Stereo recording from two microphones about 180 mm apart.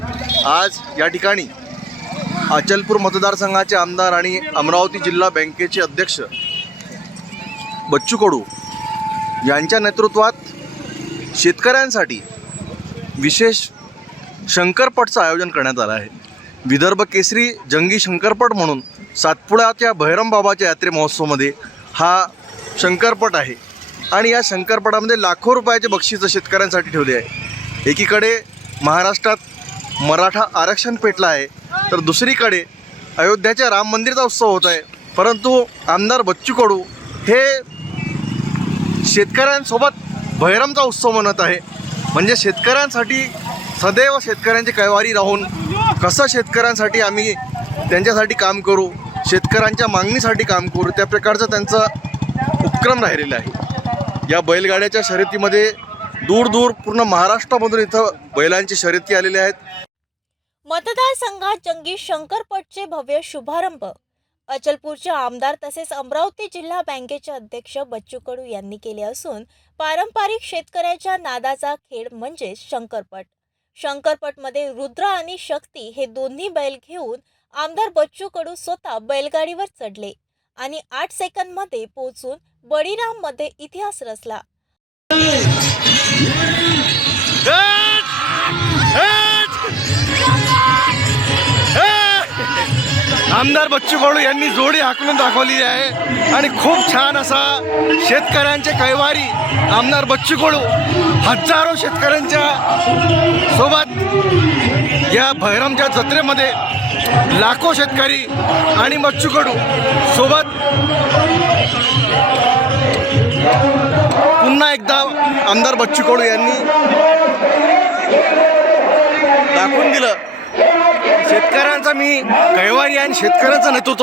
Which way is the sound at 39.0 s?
10° left (ahead or behind).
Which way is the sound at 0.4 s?
5° left (ahead or behind).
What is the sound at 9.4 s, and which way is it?
Speech, 20° left (ahead or behind).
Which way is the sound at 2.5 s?
10° left (ahead or behind).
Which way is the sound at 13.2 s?
15° left (ahead or behind).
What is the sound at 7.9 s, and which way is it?
Speech, 10° left (ahead or behind).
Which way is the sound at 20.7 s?
10° left (ahead or behind).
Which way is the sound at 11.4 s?
10° left (ahead or behind).